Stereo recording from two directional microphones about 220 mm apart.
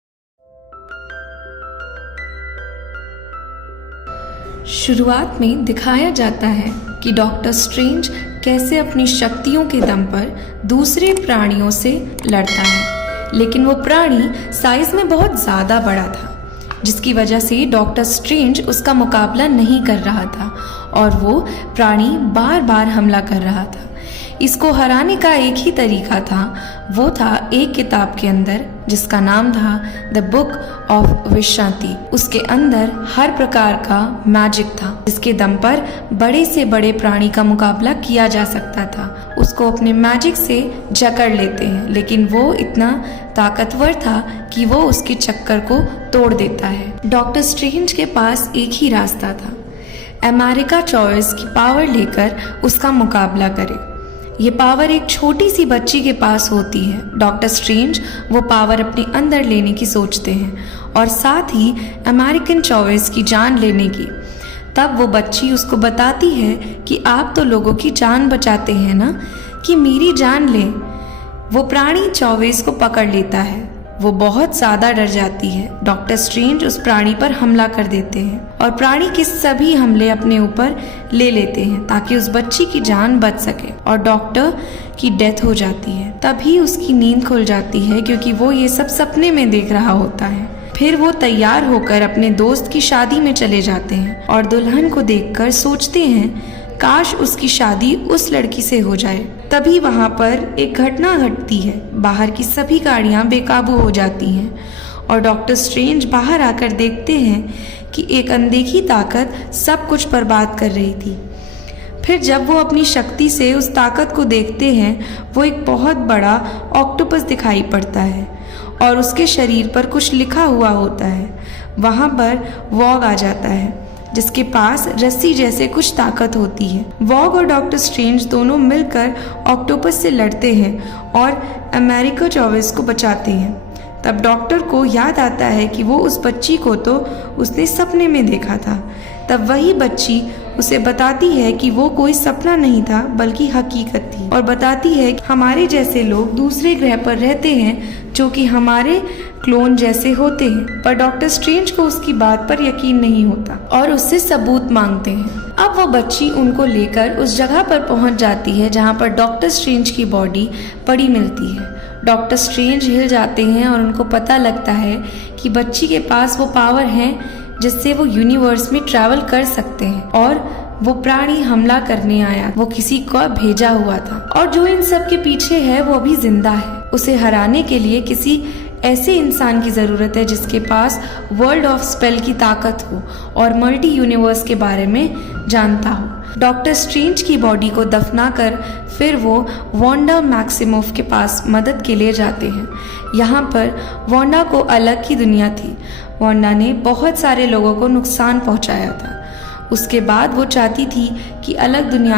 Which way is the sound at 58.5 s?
50° left (ahead or behind).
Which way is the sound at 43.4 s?
50° left (ahead or behind).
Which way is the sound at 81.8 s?
50° left (ahead or behind).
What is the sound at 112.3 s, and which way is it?
A man's voice, 55° left (ahead or behind).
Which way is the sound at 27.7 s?
50° left (ahead or behind).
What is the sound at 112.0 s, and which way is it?
A woman's voice, 50° left (ahead or behind).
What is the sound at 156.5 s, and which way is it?
A woman's voice, 45° left (ahead or behind).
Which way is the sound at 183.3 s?
50° left (ahead or behind).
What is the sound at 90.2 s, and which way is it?
A woman's voice, 50° left (ahead or behind).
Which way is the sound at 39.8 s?
50° left (ahead or behind).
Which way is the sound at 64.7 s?
50° left (ahead or behind).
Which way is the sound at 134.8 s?
55° left (ahead or behind).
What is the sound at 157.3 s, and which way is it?
A woman's voice, 45° left (ahead or behind).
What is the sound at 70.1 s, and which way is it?
A woman's voice, 50° left (ahead or behind).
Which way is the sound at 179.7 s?
50° left (ahead or behind).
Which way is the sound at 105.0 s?
50° left (ahead or behind).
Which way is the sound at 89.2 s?
55° left (ahead or behind).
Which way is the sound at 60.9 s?
50° left (ahead or behind).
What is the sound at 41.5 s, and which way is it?
A woman's voice, 55° left (ahead or behind).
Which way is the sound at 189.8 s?
50° left (ahead or behind).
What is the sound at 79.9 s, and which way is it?
A woman's voice, 55° left (ahead or behind).